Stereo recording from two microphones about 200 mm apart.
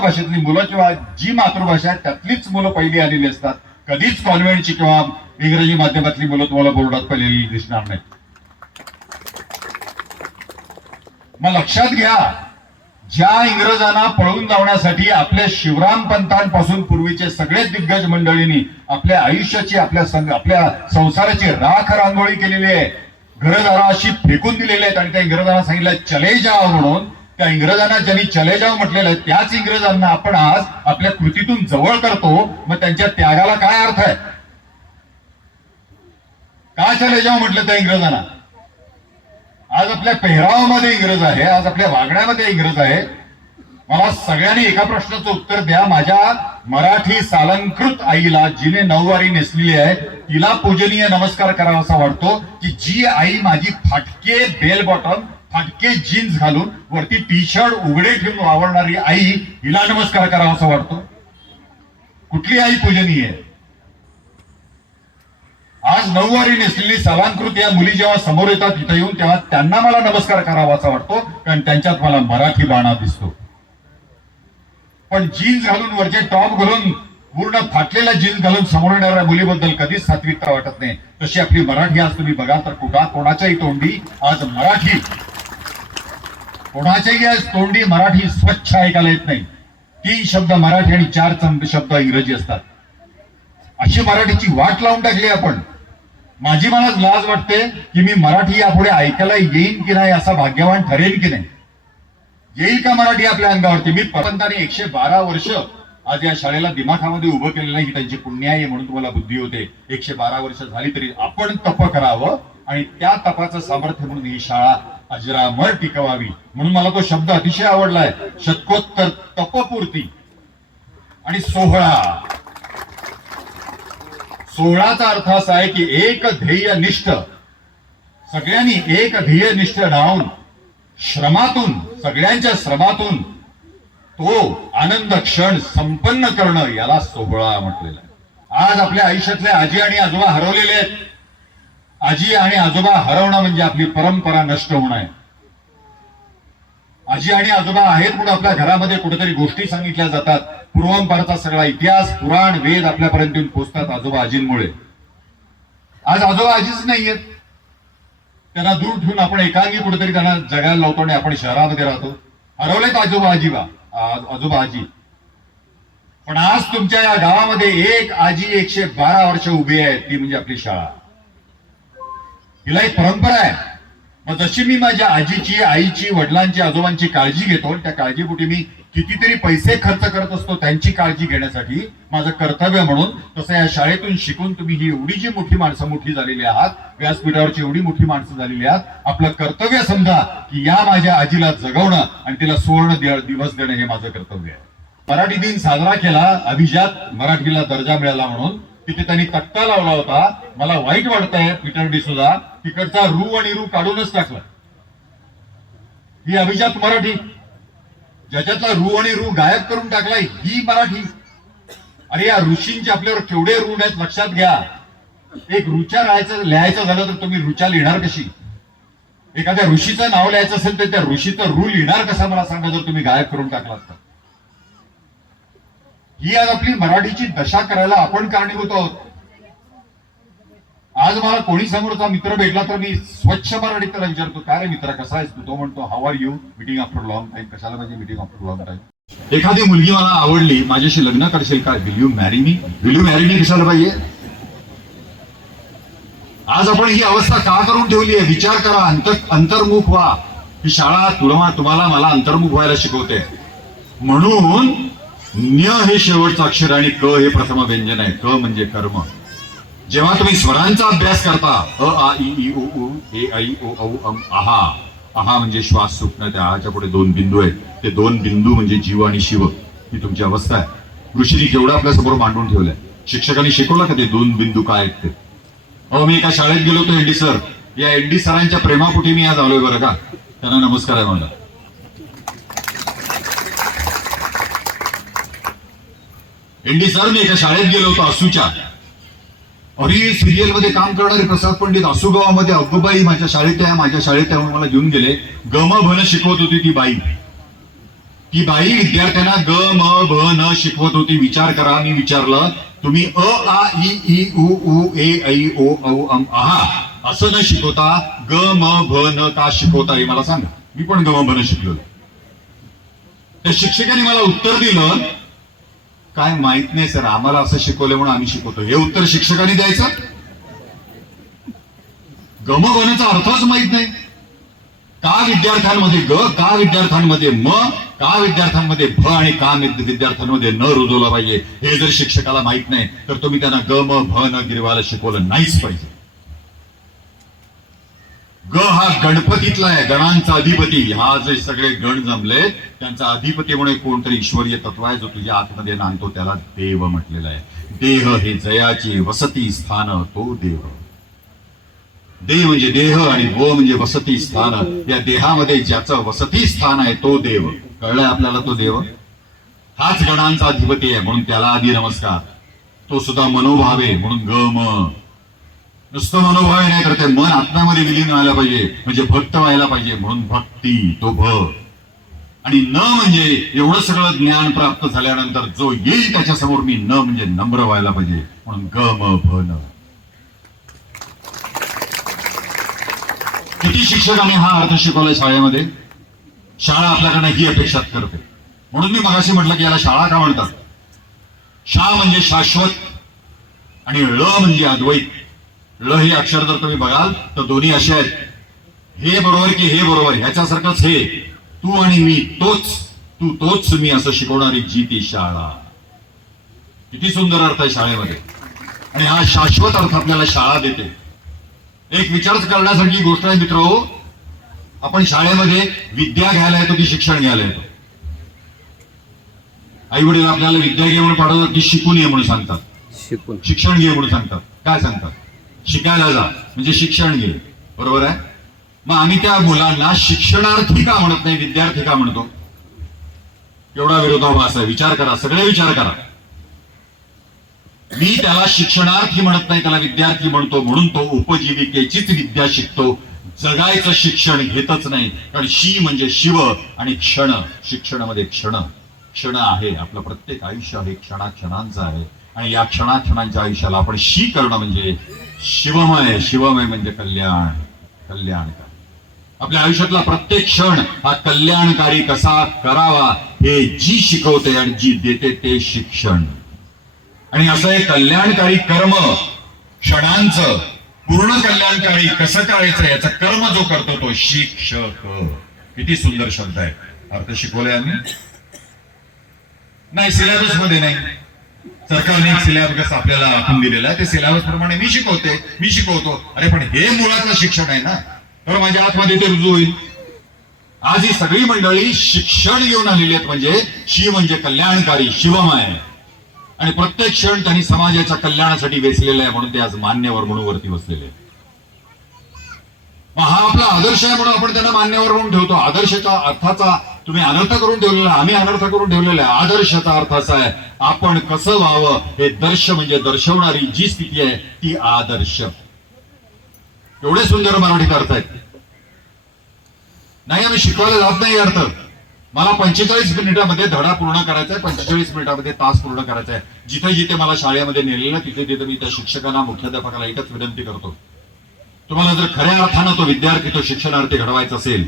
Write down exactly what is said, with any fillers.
भाषेतली मुलं किंवा जी मातृभाषा आहे त्यातलीच मुलं पहिली आलेली असतात. कधीच कॉन्व्हेंटची किंवा इंग्रजी माध्यमातली मुलं तुम्हाला बोर्डात पहिलेली दिसणार नाही. मग लक्षात घ्या, ज्या इंग्रजांना पळून लावण्यासाठी आपल्या शिवराम पंतांपासून पूर्वीचे सगळे दिग्गज मंडळींनी आपल्या आयुष्याची आपल्या आपल्या संसाराची राख रांगोळी केलेली आहे, घरदाराशी फेकून दिलेले आहेत आणि त्या इंग्रजांना सांगितलं चले जाव म्हणून, त्या इंग्रजांना ज्यांनी चले जाव म्हटलेलं आहे त्याच इंग्रजांना आपण आज आपल्या कृतीतून जवळ करतो. मग त्यांच्या त्यागाला काय अर्थ आहे? का चले जाव म्हटलं त्या इंग्रजांना? आज आपल्या पेहरावामध्ये इंग्रज आहे, आज आपल्या वागण्यामध्ये इंग्रज आहे. मला सगळ्यांनी एका प्रश्नाचं उत्तर द्या. माझ्या मराठी सालंकृत आईला जिने नऊवारी नेसलेली आहे तिला पूजनीय नमस्कार करावासा वाटतो की जी आई माझी फाटके बेल बॉटम फाटके जीन्स घालून वरती टी शर्ट उघडे ठेवून वावरणारी आई, हिला नमस्कार करावासा वाटतो? कुठली आई पूजनीय आहे? आज नऊवारी नेसलेली सालंकृत या मुली जेव्हा समोर येतात तिथे येऊन तेव्हा त्यांना मला नमस्कार करावासा वाटतो, कारण त्यांच्यात मला मराठी बाणा दिसतो. पण जीन्स घालून वरचे टॉप घालून पूर्ण फाटलेला जीन्स घालून समोर येणाऱ्या मुलीबद्दल कधीच सात्विकता वाटत नाही. तशी आपली मराठी आज तुम्ही बघा तर कुठा कोणाच्याही तोंडी आज मराठी, कोणाच्याही आज तोंडी मराठी स्वच्छ ऐकायला येत नाही. तीन शब्द मराठी आणि चार शब्द इंग्रजी असतात. अशी मराठीची वाट लावून टाकली आपण. माझी मला लाज वाटते की मी मराठी यापुढे ऐकायला येईन की नाही, असा भाग्यवान ठरेन की नाही. येईल का मराठी आपल्या अंगावरती? मी पंतांनी एकशे बारा वर्ष आज या शाळेला दिमाखामध्ये उभं केलेलं नाही की त्यांची पुण्य आहे म्हणून तुम्हाला बुद्धी होते. एकशे बारा वर्ष झाली तरी आपण तप करावं आणि त्या तपाचं सामर्थ्य म्हणून ही शाळा अजरामर टिकवावी. म्हणून मला तो शब्द अतिशय आवडलाय, शतकोत्तर तपपूर्ती आणि सोहळा. सोहळाचा अर्थ असा आहे की एक ध्येयनिष्ठ, सगळ्यांनी एक ध्येयनिष्ठ राहून श्रमातून, सगळ्यांच्या श्रमातून तो आनंद क्षण संपन्न करणं याला सोहळा म्हटलेला आहे. आज आपल्या आयुष्यातले आजी आणि आजोबा हरवलेले आहेत. आजी आणि आजोबा हरवणं म्हणजे आपली परंपरा नष्ट होणं आहे. आजी आणि आजोबा आहेत म्हणून आपल्या घरामध्ये कुठेतरी गोष्टी सांगितल्या जातात. पूर्वंपारचा सगळा इतिहास, पुराण, वेद आपल्यापर्यंत येऊन पोहोचतात आजोबा आजींमुळे. आज आजोबा आजीच नाहीयेत. त्यांना दूर ठेवून आपण एकांगी कुठेतरी त्यांना जगायला लावतो आणि आपण शहरामध्ये राहतो. हरवलेत आजोबा आजीबा आजोबा आजी. पण आज तुमच्या या गावामध्ये एक आजी एकशे बारा वर्ष उभी आहे, ती म्हणजे आपली शाळा. हिला एक परंपरा आहे. मग जशी मी माझ्या आजीची, आईची, वडिलांची, आजोबांची काळजी घेतो, त्या काळजीपोटी मी कितीतरी पैसे खर्च करत असतो त्यांची काळजी घेण्यासाठी माझं कर्तव्य म्हणून, तसं या शाळेतून शिकून तुम्ही ही एवढी जी मोठी माणसं मोठी झालेली आहात, व्यासपीठावरची एवढी मोठी माणसं झालेली आहात, आपलं कर्तव्य समजा की या माझ्या आजीला जगवणं आणि तिला सुवर्ण दिवस देणं हे माझं कर्तव्य आहे. मराठी दिन साजरा केला, अभिजात मराठीला दर्जा मिळाला म्हणून तिथे त्यांनी तक्ता लावला होता. मला वाईट वाटतंय पीटर डिसोजा तिकडचा रू आणि रू काढूनच टाकला. ही अभिजात मराठी ज्याच्यातला रू आणि रू गायब करून टाकलाय ही मराठी. अरे या ऋषींचे आपल्यावर केवढे ऋण आहेत लक्षात घ्या. एक ऋचा राहायचं लिहायचं झालं तर तुम्ही ऋचा लिहिणार कशी? एखाद्या ऋषीचं नाव लिहायचं असेल तर त्या ऋषीचं रू लिहिणार कसा मला सांगा जर तुम्ही गायब करून टाकलात तर. ही आज आपली मराठीची दशा करायला आपण कारणीभूत आहोत. आज मला कोणी समोरचा मित्र भेटला तर मी स्वच्छ मराठीत त्याला विचारतो, काय रे मित्र कसा आहेस तू? तो म्हणतो how are you, meeting after long time. कशाला पाहिजे मीटिंग आफ्टर लॉंग टाइम? एखादी मुलगी मला आवडली, माझ्याशी लग्न करशील का? Will you marry me? Will you marry me कशाला पाहिजे? आज आपण ही अवस्था का करून ठेवली आहे? विचार करा, अंतर अंतर्मुख व्हा. ही शाळा तुला तुम्हाला मला अंतर्मुख व्हायला शिकवते. म्हणून न्य हे शेवटचं अक्षर आणि क हे प्रथम व्यंजन आहे. क म्हणजे कर्म. जेव्हा तुम्ही स्वरांचा अभ्यास करता, अ आ इ ई ओ उ ए आई ओ औ अम आहा, आहा म्हणजे श्वास सुटणं, त्या आहाच्या पुढे दोन बिंदू आहेत, ते दोन बिंदू म्हणजे जीव आणि शिव. ही तुमची अवस्था आहे. ऋषींनी केवढं आपल्या समोर मांडून ठेवलंय. शिक्षकांनी शिकवलं का ते दोन बिंदू काय आहेत ते? अहो मी एका शाळेत गेलो होतो, एनडी सर, या एनडी सरांच्या प्रेमापोटी मी आज आलोय बरं का. त्यांना नमस्कार आहे मला. एनडी सर, मी एका शाळेत गेलो होतो आसूच्या, आणि सिरियल मध्ये काम करणारे प्रसाद पंडित आसू गावामध्ये अग्गोबाई माझ्या शाळेत आहे माझ्या शाळेत आहे मला घेऊन गेले. ग म भ न शिकवत होती ती बाई. ती बाई विद्यार्थ्यांना ग म भ न शिकवत होती. विचार करा, मी विचारलं तुम्ही अ आ इ ई उ उ ए ऐ ओ औ अम आहा असं न शिकवता ग म भ न का शिकवता हे मला सांगा. मी पण ग म भ न शिकलो. त्या शिक्षकाने मला उत्तर दिलं, काय माहित नाही सर, आम्हाला असं शिकवलं म्हणून आम्ही शिकवतो. हे उत्तर शिक्षकांनी द्यायचं? गम भनाचा अर्थच माहित नाही. का विद्यार्थ्यांमध्ये ग, का विद्यार्थ्यांमध्ये म, का विद्यार्थ्यांमध्ये भ आणि का विद्यार्थ्यांमध्ये न रुजवला पाहिजे हे जर शिक्षकाला माहित नाही तर तुम्ही त्यांना ग म भ न गिरवायला शिकवलं नाहीच पाहिजे. ग हा गणपतीतला आहे, गणांचा अधिपती. हा जे सगळे गण जमले त्यांचा अधिपती म्हणून कोणतरी ईश्वरीय तत्व आहे जो तुझ्या आतमध्ये नांदतो, त्याला देव म्हटलेला आहे. देह हे जयाचे वसती स्थान, तो देव. देह म्हणजे देह आणि व म्हणजे वसती स्थान. या देहामध्ये ज्याचं वसती स्थान आहे तो देव. कळलंय आपल्याला? तो देव हाच गणांचा अधिपती आहे म्हणून त्याला आधी नमस्कार. तो सुद्धा मनोभावे म्हणून ग म. नुसतं मनोभावे नाही तर ते मन आत्म्यामध्ये विलीन व्हायला पाहिजे, म्हणजे भक्त व्हायला पाहिजे म्हणून भक्ती, तो भ. आणि न म्हणजे एवढं सगळं ज्ञान प्राप्त झाल्यानंतर जो येईल त्याच्यासमोर मी न म्हणजे नम्र व्हायला पाहिजे म्हणून ग म भ न. किती शिक्षकांनी हा अर्थ शिकवलाय शाळेमध्ये? शाळा आपल्याकडनं ही अपेक्षा करते. म्हणून मी मगाशी म्हटलं की याला शाळा का म्हणतात? शा म्हणजे शाश्वत आणि ळ म्हणजे अद्वैत. ळ हे अक्षर जर तुम्ही बघाल तर दोन्ही असे आहेत, हे बरोबर की हे बरोबर, ह्याच्यासारखंच हे. तू आणि मी तोच, तू तोच मी असं शिकवणारी जी ती शाळा. किती सुंदर अर्थ आहे शाळेमध्ये. आणि हा शाश्वत अर्थ आपल्याला शाळा देते. एक विचार करण्यासारखी गोष्ट आहे मित्र. आपण शाळेमध्ये विद्या घ्यायला येतो की शिक्षण घ्यायला येतो? आई वडील आपल्याला विद्या घे म्हणून पाठवतात की शिकून ये म्हणून सांगतात? शिकून. शिक्षण घे म्हणून सांगतात. काय सांगतात? शिकायला जा म्हणजे शिक्षण घे. बरोबर आहे? मग आम्ही त्या मुलांना शिक्षणार्थी का म्हणत नाही, विद्यार्थी का म्हणतो? एवढा विरोधाभास आहे. विचार करा, सगळे विचार करा. मी त्याला शिक्षणार्थी म्हणत नाही, त्याला विद्यार्थी म्हणतो म्हणून तो उपजीविकेचीच विद्या शिकतो, जगायचं शिक्षण घेतच नाही. कारण शी म्हणजे शिव आणि क्षण, शिक्षणामध्ये क्षण क्षण आहे. आपलं प्रत्येक आयुष्य हे क्षणाक्षणांचं आहे आणि या क्षणाक्षणांच्या आयुष्याला आपण शी करणं म्हणजे शिवमय. शिवमय म्हणजे कल्याण, कल्याणकारी. आपल्या आयुष्यातला प्रत्येक क्षण हा कल्याणकारी कसा करावा हे जी शिकवते आणि जी देते ते शिक्षण. आणि असं एक कल्याणकारी कर्म क्षणांचं पूर्ण कल्याणकारी कसं करायचं याचं कर्म जो करतो तो शिक्षक. किती सुंदर शब्द आहे. अर्थ शिकवलाय आम्ही? नाही, सिलेबस मध्ये नाही. सरकारने एक सिलेबस आपल्याला आखून दिलेला आहे, ते सिलेबस प्रमाणे मी शिकवते मी शिकवतो. अरे पण हे मुळातलं शिक्षण आहे ना, तर माझ्या आतमध्ये ते रुजू होईल. आज ही सगळी मंडळी शिक्षण घेऊन आलेली आहेत. म्हणजे शिव म्हणजे कल्याणकारी, शिवमय. आणि प्रत्येक क्षण त्यांनी समाजाच्या कल्याणासाठी वेचलेला आहे म्हणून ते आज मान्यवर म्हणून वरती बसलेले. हा आपला आदर्श आहे म्हणून आपण त्यांना मान्यवर म्हणून ठेवतो. आदर्शाच्या अर्थाचा तुम्ही अनर्थ करून ठेवलेला, आम्ही अनर्थ करून ठेवलेला आहे. आदर्शाचा अर्थ असा आहे आपण कसं व्हावं हे दर्श म्हणजे दर्शवणारी जी स्थिती आहे ती आदर्श. एवढे सुंदर मराठीत अर्थ आहेत. नाही, आम्ही शिकवायला जात नाही अर्थ. मला पंचेचाळीस मिनिटामध्ये धडा पूर्ण करायचा आहे, पंचेचाळीस मिनिटामध्ये तास पूर्ण करायचा आहे. जिथे जिथे मला शाळेमध्ये नेलेलं तिथे तिथे मी त्या शिक्षकांना, मुख्याध्यापकाला एकच विनंती करतो, तुम्हाला जर खऱ्या अर्थानं तो विद्यार्थी, तो शिक्षणार्थी घडवायचा असेल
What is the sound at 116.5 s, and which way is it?
A man's voice, 25° right (ahead or behind).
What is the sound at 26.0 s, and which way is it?
A man's voice, 25° right (ahead or behind).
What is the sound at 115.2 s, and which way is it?
A man's voice, 25° right (ahead or behind).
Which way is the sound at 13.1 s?
15° right (ahead or behind).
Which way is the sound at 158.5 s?
25° right (ahead or behind).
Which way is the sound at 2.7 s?
25° right (ahead or behind).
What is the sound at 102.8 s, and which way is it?
A man's voice, 25° right (ahead or behind).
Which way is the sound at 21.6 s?
25° right (ahead or behind).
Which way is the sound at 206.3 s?
30° right (ahead or behind).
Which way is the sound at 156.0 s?
15° right (ahead or behind).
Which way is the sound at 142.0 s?
25° right (ahead or behind).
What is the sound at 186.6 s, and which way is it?
A man's voice, 25° right (ahead or behind).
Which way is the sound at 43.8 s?
25° right (ahead or behind).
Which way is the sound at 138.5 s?
25° right (ahead or behind).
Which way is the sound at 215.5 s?
25° right (ahead or behind).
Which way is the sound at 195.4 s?
25° right (ahead or behind).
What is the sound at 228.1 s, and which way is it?
A man's voice, 25° right (ahead or behind).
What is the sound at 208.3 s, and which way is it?
A man's voice, 25° right (ahead or behind).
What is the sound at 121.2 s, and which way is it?
A man's voice, 25° right (ahead or behind).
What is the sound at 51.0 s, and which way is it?
A man's voice, 25° right (ahead or behind).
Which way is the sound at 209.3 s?
25° right (ahead or behind).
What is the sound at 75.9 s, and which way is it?
A man's voice, 25° right (ahead or behind).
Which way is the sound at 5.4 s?
25° right (ahead or behind).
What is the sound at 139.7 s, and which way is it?
A man's voice, 25° right (ahead or behind).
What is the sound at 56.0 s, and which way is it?
A man's voice, 25° right (ahead or behind).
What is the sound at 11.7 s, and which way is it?
A man's voice, 25° right (ahead or behind).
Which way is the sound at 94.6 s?
25° right (ahead or behind).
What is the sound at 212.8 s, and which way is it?
A man's voice, 25° right (ahead or behind).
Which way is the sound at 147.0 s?
25° right (ahead or behind).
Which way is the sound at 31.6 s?
25° right (ahead or behind).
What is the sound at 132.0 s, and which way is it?
A man's voice, 25° right (ahead or behind).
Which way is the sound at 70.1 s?
25° right (ahead or behind).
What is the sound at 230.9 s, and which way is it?
A man's voice, 25° right (ahead or behind).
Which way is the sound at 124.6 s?
25° right (ahead or behind).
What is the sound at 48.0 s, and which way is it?
A man's voice, 25° right (ahead or behind).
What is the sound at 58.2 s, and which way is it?
A man's voice, 30° right (ahead or behind).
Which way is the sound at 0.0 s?
25° right (ahead or behind).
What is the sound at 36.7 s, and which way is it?
A man's voice, 25° right (ahead or behind).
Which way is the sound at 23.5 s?
25° right (ahead or behind).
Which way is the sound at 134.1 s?
25° right (ahead or behind).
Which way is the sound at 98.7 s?
25° right (ahead or behind).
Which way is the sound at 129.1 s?
25° right (ahead or behind).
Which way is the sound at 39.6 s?
25° right (ahead or behind).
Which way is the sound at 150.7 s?
25° right (ahead or behind).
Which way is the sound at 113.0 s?
25° right (ahead or behind).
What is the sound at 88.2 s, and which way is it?
A man's voice, 25° right (ahead or behind).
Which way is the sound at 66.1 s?
25° right (ahead or behind).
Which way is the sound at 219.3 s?
25° right (ahead or behind).